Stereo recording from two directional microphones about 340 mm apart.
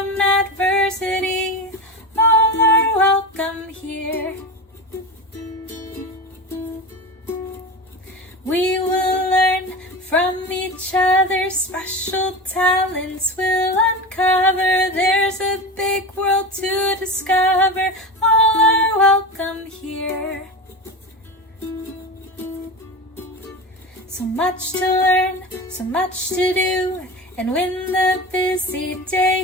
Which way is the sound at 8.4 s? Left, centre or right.
Centre.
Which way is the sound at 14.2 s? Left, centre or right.
Centre.